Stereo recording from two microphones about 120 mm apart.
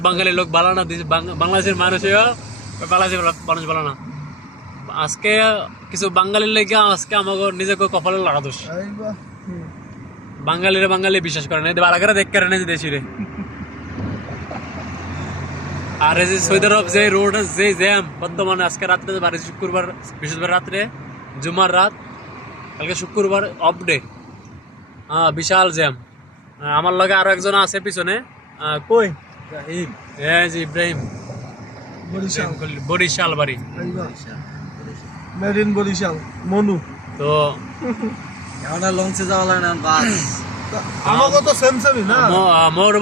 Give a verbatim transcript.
বাঙালি লোক ভালো না, বাংলাদেশের মানুষও বাংলাদেশের মানুষ ভালো না। আজকে কিছু বাঙালির লেগে আজকে আমাকে নিজেকে কপালে লাগা দোষ। বাঙালিরা বাঙালি বিশ্বাস করে না, বালাগারা দেখ করে না দেশি রে। আর এই যে সৌদি আরব যে রোড যে জ্যাম বর্তমানে, আজকে রাত্রে বাড়ি শুক্রবার বৃহস্পতিবার রাত্রে জুমার রাত, কালকে শুক্রবার অফ ডে, হ্যাঁ বিশাল জ্যাম। আমার লগে আরো একজন আছে পিছনে, কই ইব্রাহিম, হ্যাঁ জি ইব্রাহিম, বরিশাল বাড়ি, মেরিন বরিশাল মনু। তো লঞ্চে যাওয়া লাগে না, বাস আমাকে তো সেম সেমই না।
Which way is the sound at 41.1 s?
60° right (ahead or behind).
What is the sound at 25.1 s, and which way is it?
Speech, 55° right (ahead or behind).